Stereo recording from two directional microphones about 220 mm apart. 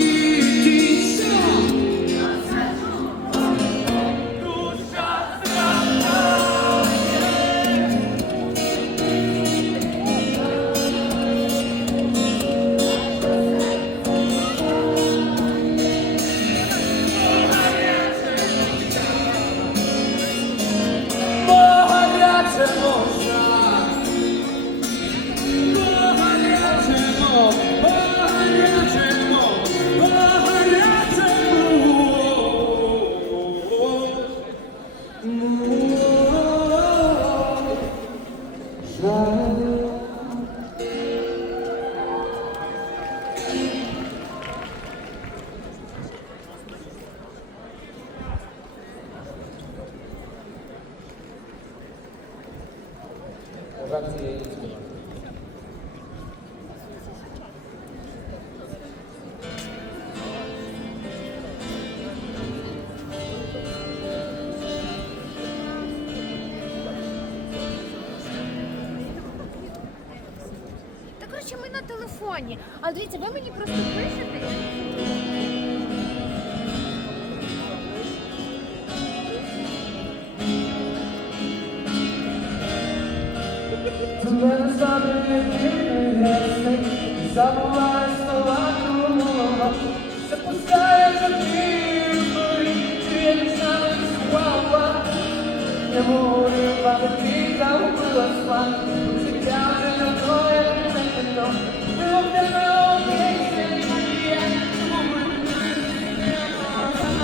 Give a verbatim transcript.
Та коротше, ми на телефоні. А дивіться, ви мені просто пишете. Мене забуває слова кругом, запускає жовтий вдорі, я не знаю, слова. Не говорю, але ти загубила слова, життя вже давно, я не знаю, ми в тебе об'єкті.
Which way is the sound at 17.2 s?
50° right (ahead or behind).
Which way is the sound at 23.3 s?
50° left (ahead or behind).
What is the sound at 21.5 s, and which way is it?
Music, 5° left (ahead or behind).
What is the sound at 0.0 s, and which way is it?
Music, 50° left (ahead or behind).